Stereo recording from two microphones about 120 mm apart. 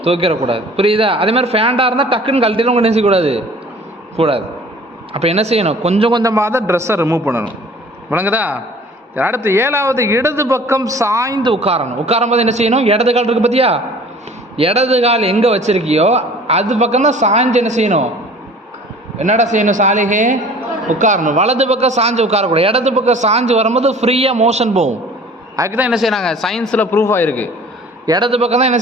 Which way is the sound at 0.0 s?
55° right (ahead or behind).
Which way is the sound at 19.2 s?
85° right.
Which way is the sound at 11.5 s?
55° right (ahead or behind).